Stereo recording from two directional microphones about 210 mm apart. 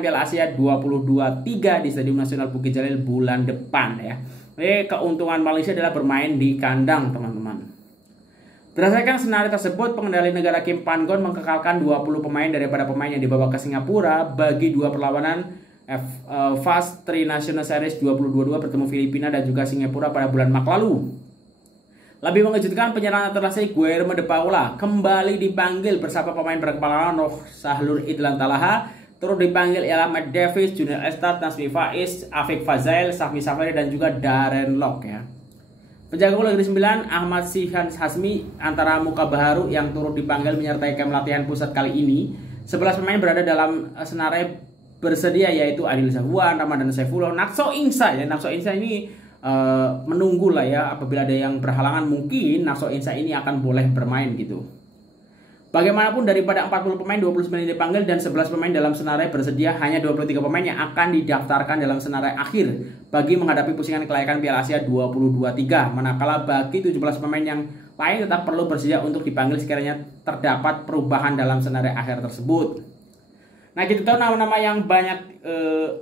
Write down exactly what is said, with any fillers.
Piala Asia dua ribu dua puluh tiga di Stadion Nasional Bukit Jalil bulan depan ya. Oke, keuntungan Malaysia adalah bermain di kandang, teman-teman. Berdasarkan senario tersebut, pengendali negara Kim Pan-gon mengekalkan dua puluh pemain daripada pemain yang dibawa ke Singapura bagi dua perlawanan F, uh, Fast Tri National Series dua ribu dua puluh dua bertemu Filipina dan juga Singapura pada bulan Maret lalu. Lebih mengejutkan, penyerang terlatih Guillermo de Paula kembali dipanggil bersama pemain berkepala Noh Sahlur Idlan Talaha, turut dipanggil ialah Matt Davis, Junior Estad, Nasmi Faiz, Afik Fazail, Safmi Safari dan juga Darren Lock ya. Penjaga gol negeri sembilan Ahmad Sihan Hasmi antara muka baru yang turut dipanggil menyertai kem latihan pusat kali ini. sebelas pemain berada dalam senarai bersedia yaitu Adil Zahwan, Ramadan Saifullah, Nakso Insa ya. Nakso Insa ini uh, menunggu lah ya, apabila ada yang berhalangan mungkin Nakso Insa ini akan boleh bermain gitu. Bagaimanapun daripada empat puluh pemain, dua puluh sembilan yang dipanggil dan sebelas pemain dalam senarai bersedia, hanya dua puluh tiga pemain yang akan didaftarkan dalam senarai akhir bagi menghadapi pusingan kelayakan Piala Asia dua ribu dua puluh tiga. Manakala bagi tujuh belas pemain yang lain tetap perlu bersedia untuk dipanggil sekiranya terdapat perubahan dalam senarai akhir tersebut. Nah, kita tahu nama-nama yang banyak eh,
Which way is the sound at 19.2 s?
5° left (ahead or behind).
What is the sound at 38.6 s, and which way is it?
A man's voice, 10° left (ahead or behind).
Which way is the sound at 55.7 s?
15° left (ahead or behind).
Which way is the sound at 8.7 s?
5° left (ahead or behind).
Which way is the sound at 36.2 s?
10° left (ahead or behind).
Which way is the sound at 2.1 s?
10° left (ahead or behind).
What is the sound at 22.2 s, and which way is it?
Speech, 5° left (ahead or behind).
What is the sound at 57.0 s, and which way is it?
Speech, 15° left (ahead or behind).